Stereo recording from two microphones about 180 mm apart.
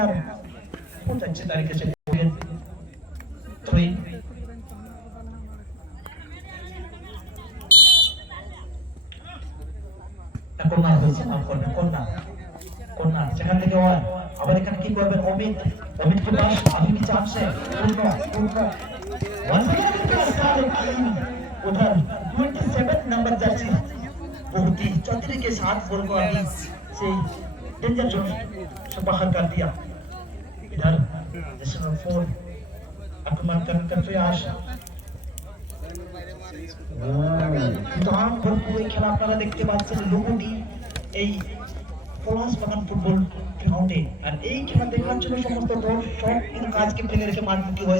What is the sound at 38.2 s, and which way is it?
A man's voice, 50° right (ahead or behind).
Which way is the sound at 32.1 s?
55° right (ahead or behind).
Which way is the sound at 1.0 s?
55° right (ahead or behind).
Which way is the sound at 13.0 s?
50° right (ahead or behind).